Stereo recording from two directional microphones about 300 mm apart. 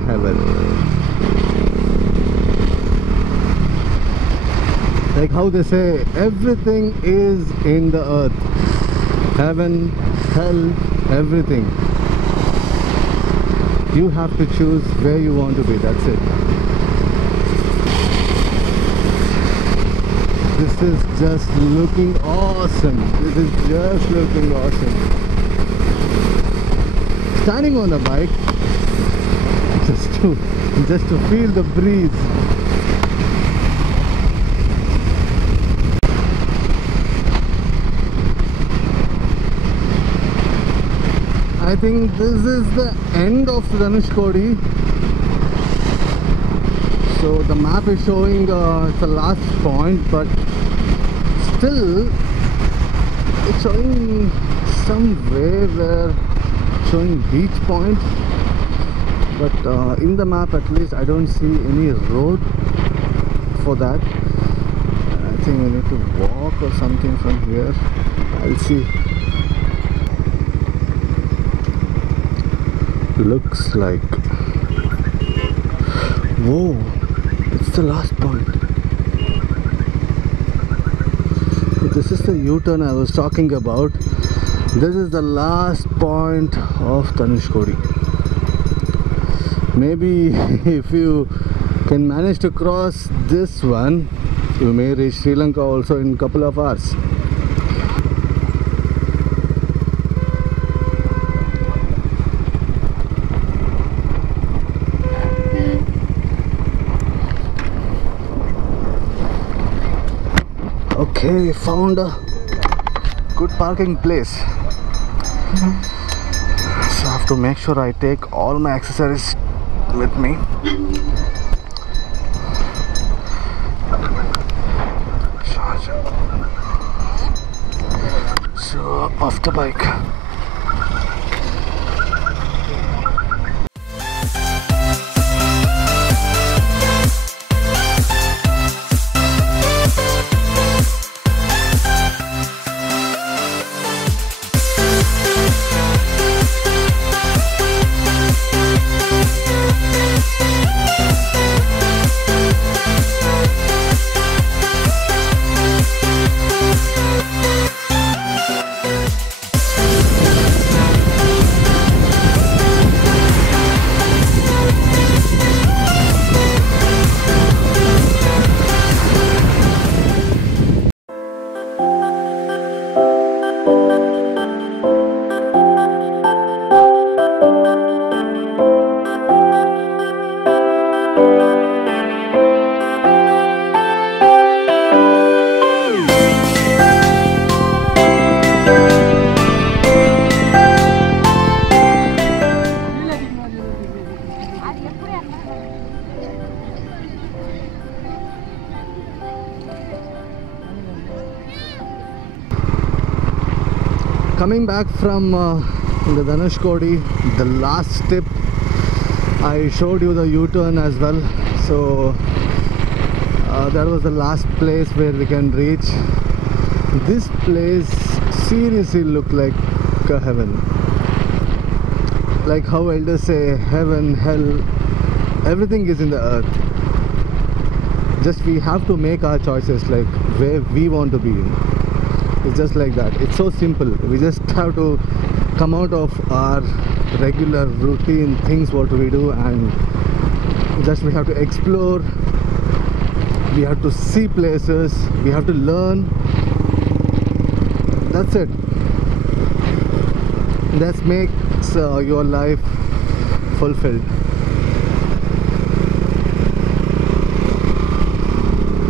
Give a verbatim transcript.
heaven. Like how they say, everything is in the earth. Heaven, hell, everything. You have to choose where you want to be, that's it. This is just looking awesome. This is just looking awesome. Standing on the bike, just to, just to feel the breeze. I think this is the end of Dhanushkodi. So the map is showing uh, the last point, but still it's showing somewhere where showing beach point. But uh, in the map at least I don't see any road for that. I think we need to walk or something from here. I'll see. Looks like, whoa, it's the last point. This is the U-turn I was talking about. This is the last point of Dhanushkodi. Maybe if you can manage to cross this one, you may reach Sri Lanka also in a couple of hours. Okay, we found a good parking place. So I have to make sure I take all my accessories with me. So off the bike. Coming back from uh, the Dhanushkodi, the last tip, I showed you the U-turn as well. So uh, that was the last place where we can reach. This place seriously looked like a heaven. Like how elders say, heaven, hell, everything is in the earth. Just we have to make our choices, like where we want to be in. It's just like that. It's so simple. We just have to come out of our regular routine things what we do, and just we have to explore, we have to see places, we have to learn. That's it. That makes uh, your life fulfilled.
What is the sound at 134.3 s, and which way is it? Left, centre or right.
Music, centre.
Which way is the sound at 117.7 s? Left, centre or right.
Centre.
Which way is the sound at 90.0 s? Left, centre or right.
Centre.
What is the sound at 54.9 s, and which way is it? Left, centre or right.
Speech, centre.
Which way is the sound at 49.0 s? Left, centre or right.
Centre.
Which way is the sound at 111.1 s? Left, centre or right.
Centre.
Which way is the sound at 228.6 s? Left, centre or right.
Centre.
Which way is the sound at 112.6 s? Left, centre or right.
Centre.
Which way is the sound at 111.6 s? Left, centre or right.
Centre.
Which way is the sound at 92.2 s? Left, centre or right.
Centre.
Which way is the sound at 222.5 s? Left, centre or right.
Centre.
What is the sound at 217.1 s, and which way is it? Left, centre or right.
Speech, centre.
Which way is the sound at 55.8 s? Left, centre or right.
Centre.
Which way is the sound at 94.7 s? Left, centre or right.
Centre.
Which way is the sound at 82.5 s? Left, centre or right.
Centre.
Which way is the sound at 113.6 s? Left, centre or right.
Centre.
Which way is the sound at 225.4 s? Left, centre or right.
Centre.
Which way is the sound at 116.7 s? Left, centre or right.
Centre.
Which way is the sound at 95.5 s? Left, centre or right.
Centre.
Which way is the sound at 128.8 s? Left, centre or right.
Centre.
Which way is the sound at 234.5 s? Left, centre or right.
Centre.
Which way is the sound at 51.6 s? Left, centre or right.
Centre.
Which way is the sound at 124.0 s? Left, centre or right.
Centre.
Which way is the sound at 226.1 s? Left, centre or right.
Centre.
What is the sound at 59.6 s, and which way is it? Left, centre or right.
Speech, centre.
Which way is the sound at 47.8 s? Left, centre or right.
Centre.